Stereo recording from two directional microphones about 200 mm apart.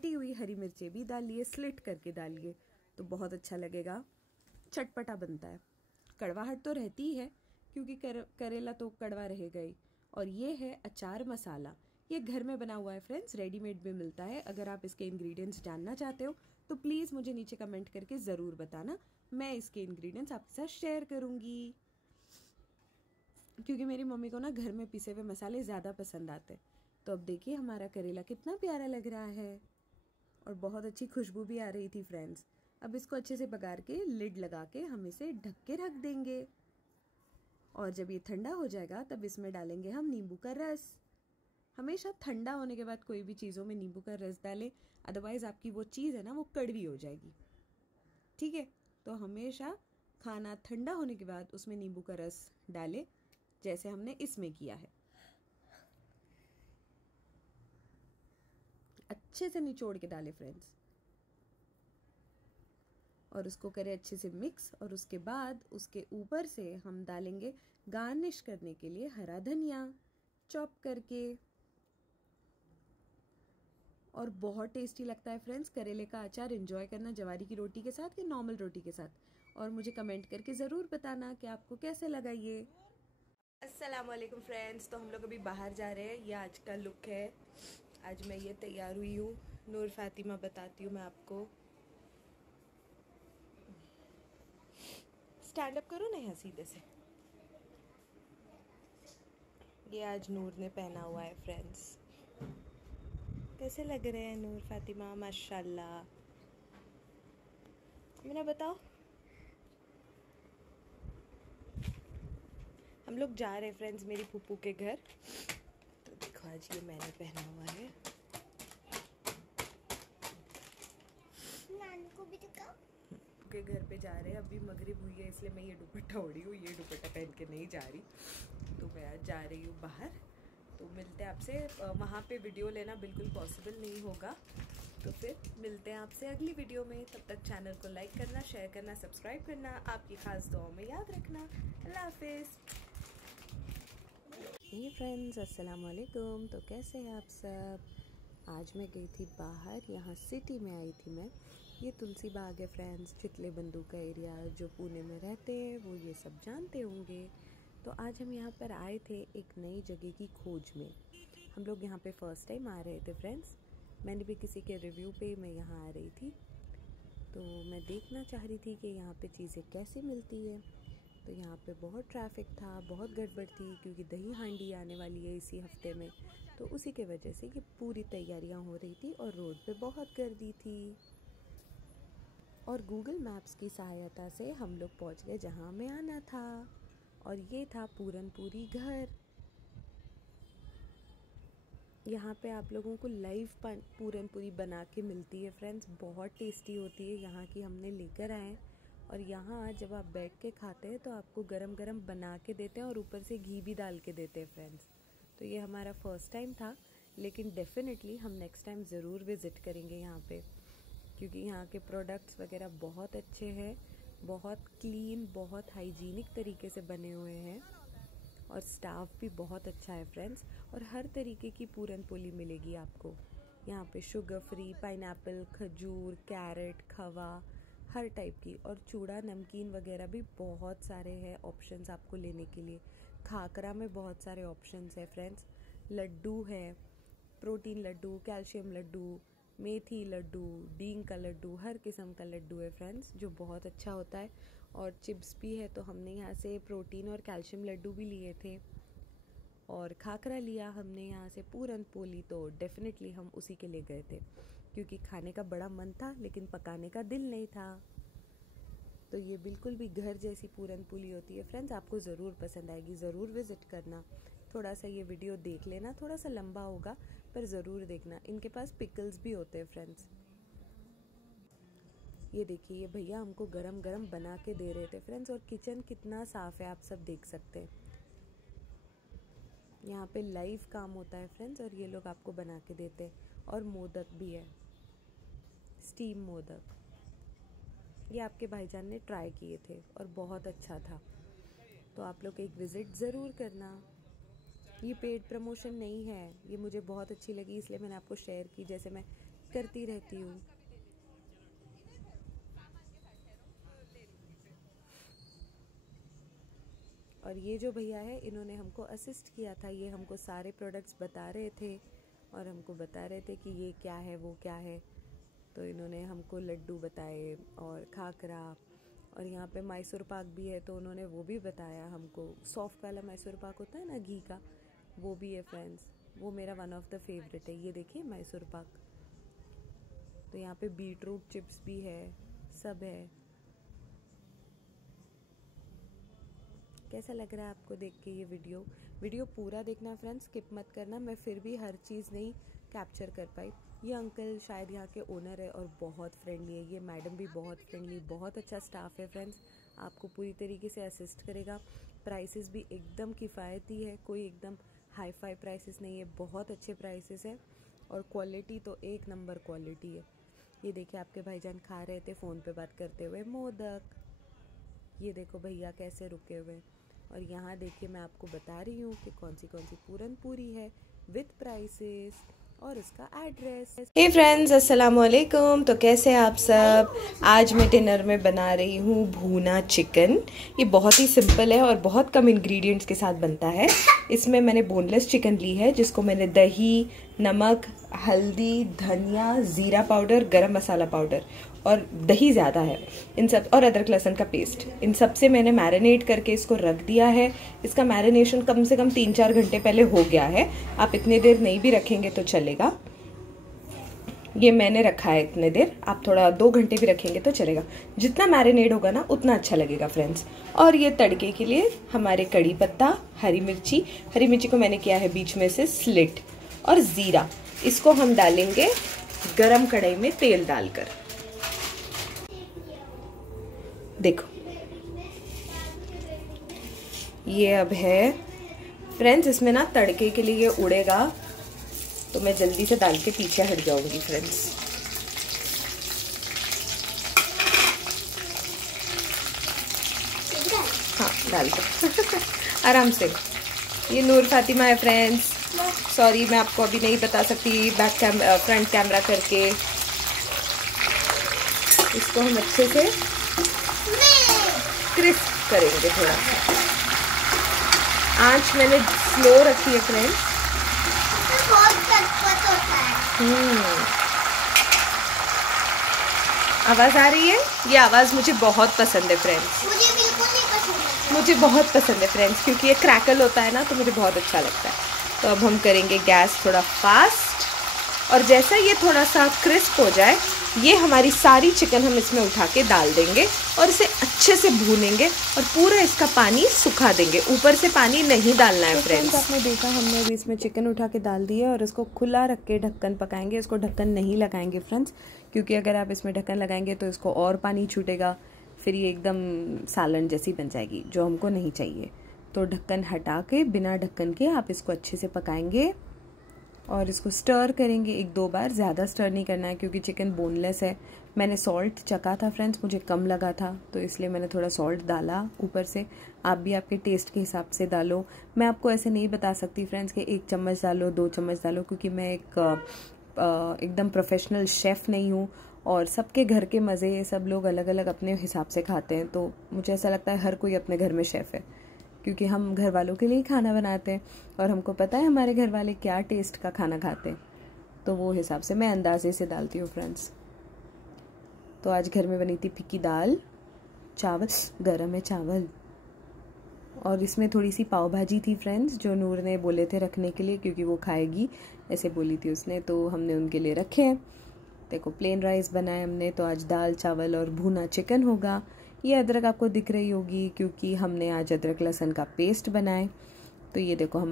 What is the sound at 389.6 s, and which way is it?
A woman's voice, 15° left (ahead or behind).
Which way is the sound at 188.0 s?
10° left (ahead or behind).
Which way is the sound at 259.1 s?
20° left (ahead or behind).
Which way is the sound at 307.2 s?
10° left (ahead or behind).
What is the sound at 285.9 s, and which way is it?
A woman's voice, 10° left (ahead or behind).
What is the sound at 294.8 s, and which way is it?
A woman's voice, 15° left (ahead or behind).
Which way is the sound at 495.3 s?
5° left (ahead or behind).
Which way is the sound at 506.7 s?
10° left (ahead or behind).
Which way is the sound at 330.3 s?
10° left (ahead or behind).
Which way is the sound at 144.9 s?
15° left (ahead or behind).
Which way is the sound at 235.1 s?
10° left (ahead or behind).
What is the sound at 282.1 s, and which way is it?
A woman's voice, 10° left (ahead or behind).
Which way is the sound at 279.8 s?
15° left (ahead or behind).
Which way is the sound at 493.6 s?
5° left (ahead or behind).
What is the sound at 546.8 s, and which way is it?
Speech, 15° left (ahead or behind).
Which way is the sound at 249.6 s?
5° left (ahead or behind).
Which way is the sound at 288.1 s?
10° left (ahead or behind).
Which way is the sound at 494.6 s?
25° left (ahead or behind).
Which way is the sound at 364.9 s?
15° left (ahead or behind).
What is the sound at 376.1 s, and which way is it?
A woman's voice, centre (ahead or behind).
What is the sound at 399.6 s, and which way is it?
A woman's voice, 5° left (ahead or behind).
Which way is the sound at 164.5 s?
10° left (ahead or behind).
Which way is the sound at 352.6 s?
10° left (ahead or behind).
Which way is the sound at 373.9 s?
Centre (ahead or behind).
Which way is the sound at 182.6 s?
20° left (ahead or behind).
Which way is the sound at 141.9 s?
5° right (ahead or behind).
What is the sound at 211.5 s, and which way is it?
A woman's voice, 10° left (ahead or behind).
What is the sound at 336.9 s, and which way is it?
A woman's voice, 10° left (ahead or behind).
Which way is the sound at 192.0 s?
10° left (ahead or behind).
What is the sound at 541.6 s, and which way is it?
Speech, 15° left (ahead or behind).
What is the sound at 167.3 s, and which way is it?
Speech, 10° left (ahead or behind).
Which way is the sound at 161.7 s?
10° left (ahead or behind).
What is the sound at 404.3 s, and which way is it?
A woman's voice, 5° left (ahead or behind).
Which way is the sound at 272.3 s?
15° left (ahead or behind).